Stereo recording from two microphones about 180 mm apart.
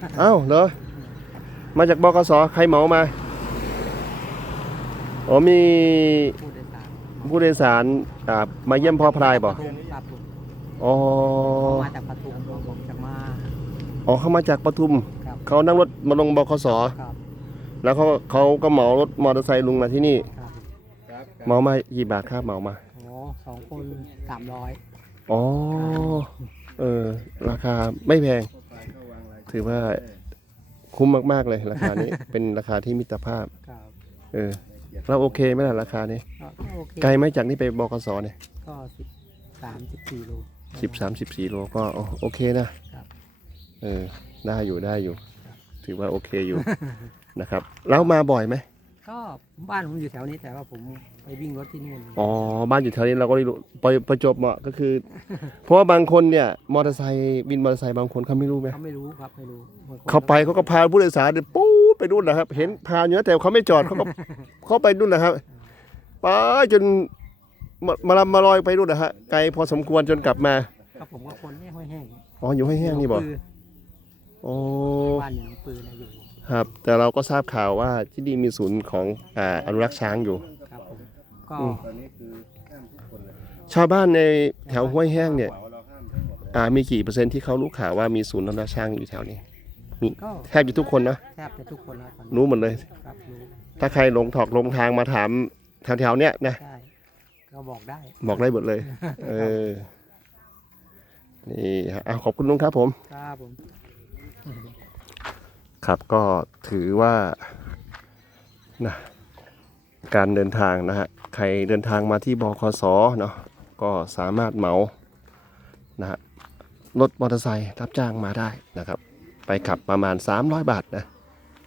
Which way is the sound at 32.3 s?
30° right (ahead or behind).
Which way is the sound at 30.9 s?
30° right (ahead or behind).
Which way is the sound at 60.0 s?
5° right (ahead or behind).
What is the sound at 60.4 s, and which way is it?
Speech, 10° left (ahead or behind).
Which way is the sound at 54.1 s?
30° right (ahead or behind).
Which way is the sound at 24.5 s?
10° left (ahead or behind).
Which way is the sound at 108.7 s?
10° left (ahead or behind).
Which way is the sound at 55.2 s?
10° left (ahead or behind).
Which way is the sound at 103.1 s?
5° left (ahead or behind).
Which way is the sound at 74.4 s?
10° left (ahead or behind).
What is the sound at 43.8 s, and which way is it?
Speech, 25° right (ahead or behind).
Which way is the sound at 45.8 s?
10° right (ahead or behind).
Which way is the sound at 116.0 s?
Centre (ahead or behind).